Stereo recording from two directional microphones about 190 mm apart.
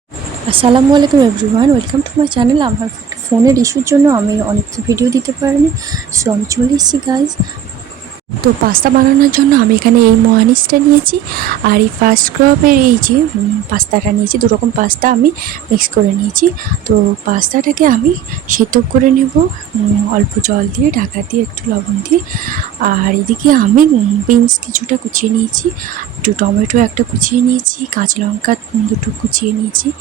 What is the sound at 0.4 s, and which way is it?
Speech, 30° right (ahead or behind).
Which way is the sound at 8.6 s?
50° right (ahead or behind).